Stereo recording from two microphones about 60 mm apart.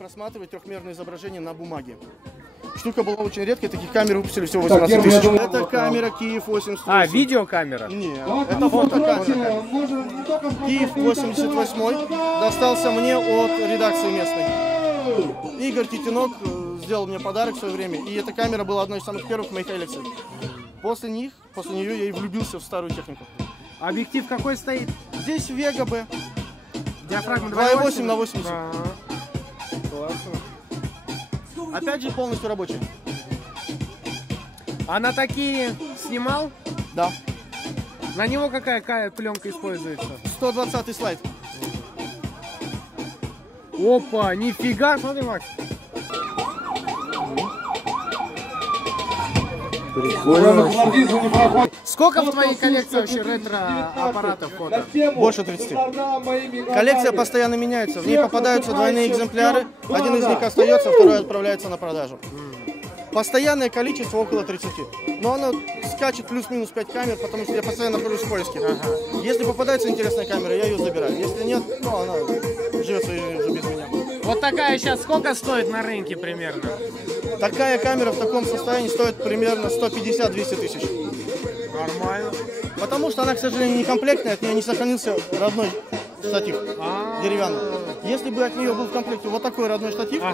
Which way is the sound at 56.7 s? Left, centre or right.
Centre.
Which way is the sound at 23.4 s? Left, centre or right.
Centre.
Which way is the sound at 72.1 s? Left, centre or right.
Right.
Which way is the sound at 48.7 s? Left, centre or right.
Right.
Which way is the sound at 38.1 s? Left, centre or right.
Left.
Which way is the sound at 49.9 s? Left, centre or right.
Centre.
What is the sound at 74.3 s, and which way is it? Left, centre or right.
Speech, centre.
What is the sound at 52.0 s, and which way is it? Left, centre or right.
Speech, left.